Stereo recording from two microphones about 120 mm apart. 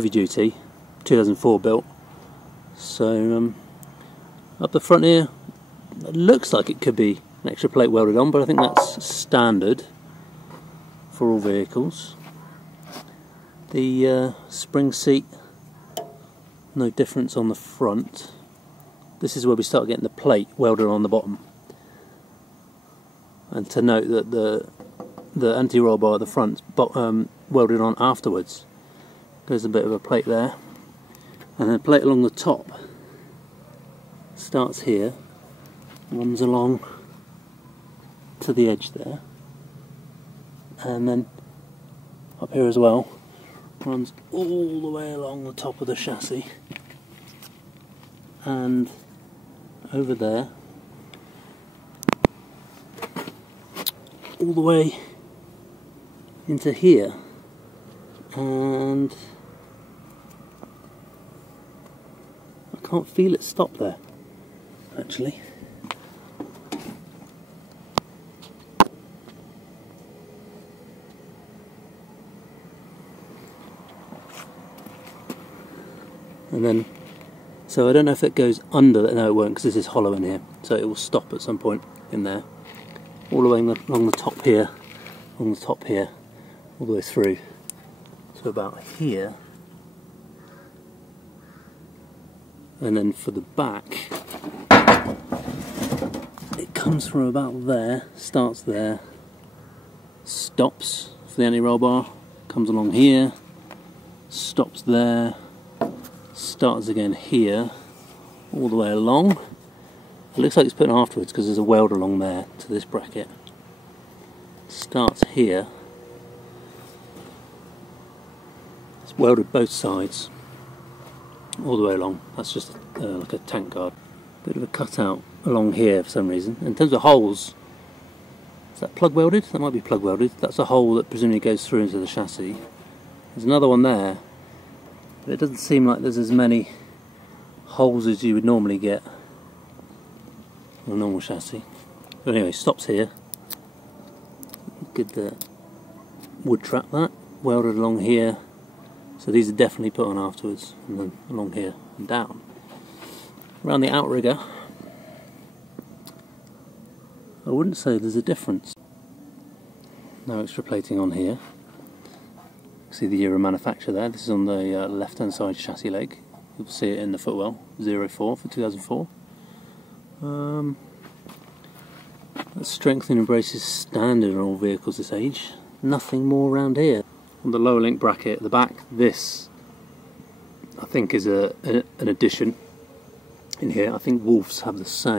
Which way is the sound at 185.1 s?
45° left (ahead or behind).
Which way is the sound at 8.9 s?
30° left (ahead or behind).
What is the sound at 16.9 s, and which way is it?
Speech, 35° left (ahead or behind).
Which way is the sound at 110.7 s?
50° left (ahead or behind).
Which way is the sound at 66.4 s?
25° left (ahead or behind).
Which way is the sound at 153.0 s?
30° left (ahead or behind).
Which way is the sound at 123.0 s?
45° left (ahead or behind).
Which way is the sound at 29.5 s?
35° left (ahead or behind).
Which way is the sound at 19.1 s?
30° left (ahead or behind).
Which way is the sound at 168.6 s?
30° left (ahead or behind).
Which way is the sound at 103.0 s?
50° left (ahead or behind).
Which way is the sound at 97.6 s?
55° left (ahead or behind).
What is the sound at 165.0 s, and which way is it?
Speech, 30° left (ahead or behind).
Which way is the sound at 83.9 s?
15° left (ahead or behind).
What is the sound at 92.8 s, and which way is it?
Speech, 50° left (ahead or behind).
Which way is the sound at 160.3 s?
40° left (ahead or behind).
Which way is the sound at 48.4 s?
45° left (ahead or behind).